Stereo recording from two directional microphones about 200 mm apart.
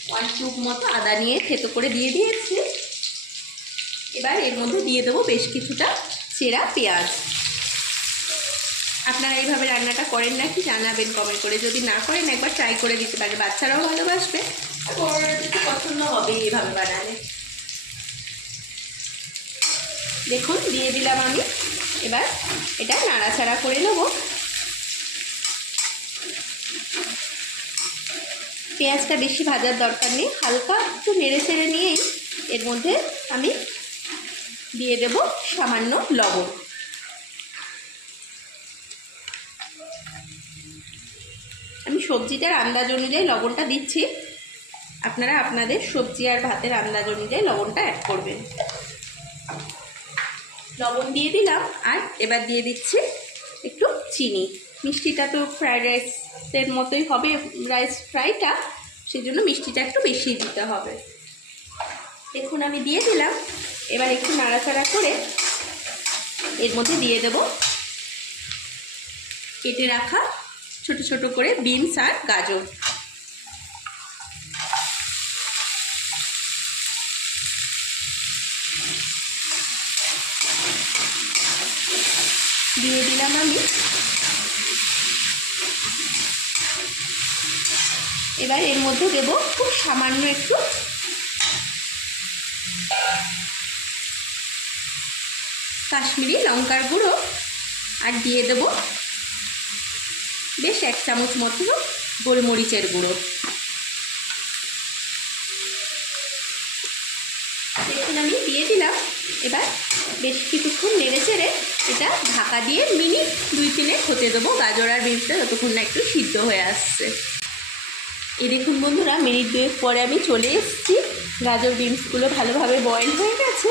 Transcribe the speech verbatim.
One cube মতো আদা নিয়ে থেতো করে দিয়ে দিয়েছি। এবার এর মধ্যে দিয়ে দেবো বেশ কিছুটা চেরা পেঁয়াজ। আপনারা এইভাবে রান্নাটা করেন নাকি জানাবেন কমেন্ট করে, যদি না করেন একবার ট্রাই করে দিতে পারেন, বাচ্চারাও ভালোবাসবে আর বড়রা তো পছন্দ হবে এইভাবে বানালে। দেখুন দিয়ে দিলাম আমি। এবার এটা নাড়াচাড়া করে নেব। পেঁয়াজটা বেশি ভাজার দরকার নেই, হালকা একটু নেড়ে চেড়ে নিয়েই এর মধ্যে আমি দিয়ে দেব সামান্য লবণ। আমি সবজিটার আন্দাজ অনুযায়ী লবণটা দিচ্ছি, আপনারা আপনাদের সবজি আর ভাতের আন্দাজ অনুযায়ী লবণটা অ্যাড করবেন। লবণ দিয়ে দিলাম আর এবার দিয়ে দিচ্ছি একটু চিনি। মিষ্টিটা তো ফ্রাইড রাইসের মতোই হবে, রাইস ফ্রাইটা, সেই জন্য মিষ্টিটা একটু বেশি দিতে হবে। দেখুন আমি দিয়ে দিলাম। এবার একটু নাড়াচাড়া করে এর মধ্যে দিয়ে দেব কেটে রাখা ছোট ছোট করে বিনস আর গাজর। দিয়ে দিলাম আমি। এবার এর মধ্যে দেব খুব সামান্য একটু কাশ্মীরি লঙ্কার গুঁড়ো আর দিয়ে দেব বেশ এক চামচ মতো গোলমরিচের গুঁড়ো। দেখুন আমি দিয়ে দিলাম। এবার বেশ কিছুক্ষণ নেড়ে চেড়ে এটা ঢাকা দিয়ে মিনিট দুই তিনেক হতে দেবো, গাজর আর বিনসটা যতক্ষণ না একটু সিদ্ধ হয়ে আসছে। এই দেখুন বন্ধুরা, মিনিট দুয়েক পরে আমি চলে এসেছি, গাজর বিনসগুলো ভালোভাবে বয়েল হয়ে গেছে।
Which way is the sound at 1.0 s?
45° left (ahead or behind).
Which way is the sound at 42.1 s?
40° left (ahead or behind).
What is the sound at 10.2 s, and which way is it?
Speech, 40° left (ahead or behind).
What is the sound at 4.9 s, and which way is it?
Stir, 50° left (ahead or behind).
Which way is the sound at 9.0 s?
45° left (ahead or behind).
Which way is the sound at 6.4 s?
40° left (ahead or behind).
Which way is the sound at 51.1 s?
40° left (ahead or behind).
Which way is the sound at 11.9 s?
45° left (ahead or behind).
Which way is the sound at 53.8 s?
35° left (ahead or behind).